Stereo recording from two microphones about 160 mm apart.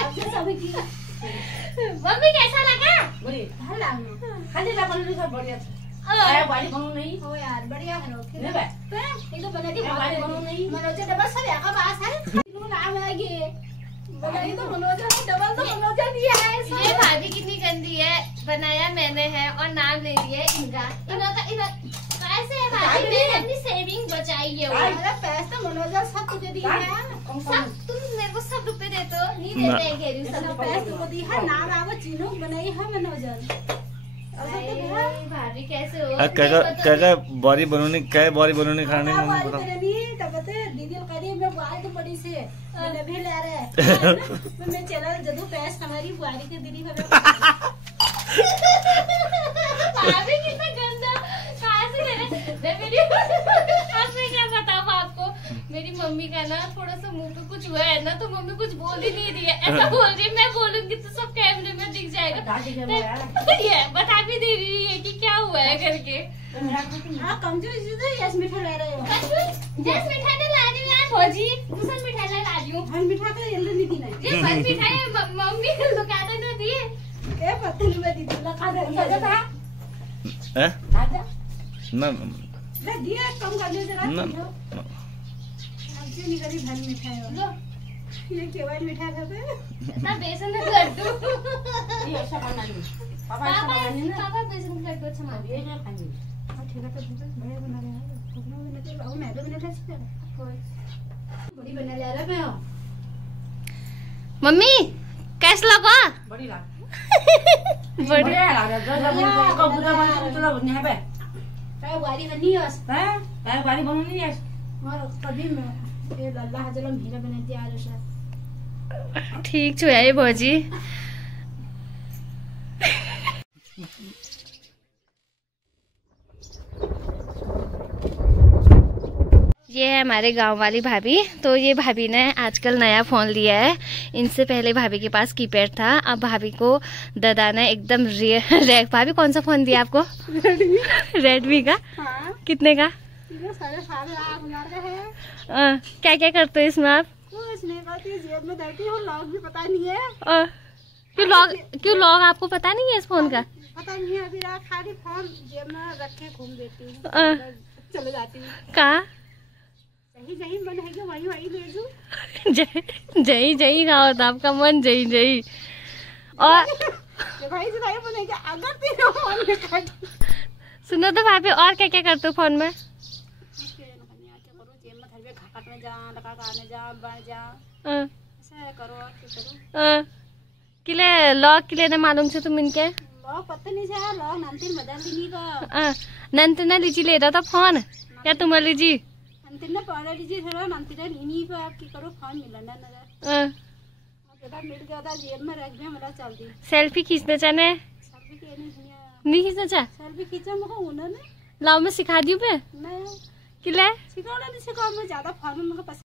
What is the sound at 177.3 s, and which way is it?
Speech, 10° left (ahead or behind).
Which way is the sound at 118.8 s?
Centre (ahead or behind).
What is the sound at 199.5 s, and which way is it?
A woman's voice, 25° left (ahead or behind).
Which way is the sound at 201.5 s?
30° left (ahead or behind).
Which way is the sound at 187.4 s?
10° left (ahead or behind).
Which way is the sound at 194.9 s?
15° left (ahead or behind).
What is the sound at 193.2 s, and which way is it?
Speech, 5° left (ahead or behind).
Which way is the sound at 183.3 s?
15° left (ahead or behind).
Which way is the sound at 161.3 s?
15° left (ahead or behind).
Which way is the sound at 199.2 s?
15° left (ahead or behind).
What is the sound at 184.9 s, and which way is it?
A woman's voice, centre (ahead or behind).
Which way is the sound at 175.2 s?
15° left (ahead or behind).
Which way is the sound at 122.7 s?
Centre (ahead or behind).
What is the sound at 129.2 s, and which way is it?
Speech, 5° left (ahead or behind).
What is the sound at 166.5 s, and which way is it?
Speech, 15° left (ahead or behind).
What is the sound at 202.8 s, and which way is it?
A woman's voice, 10° left (ahead or behind).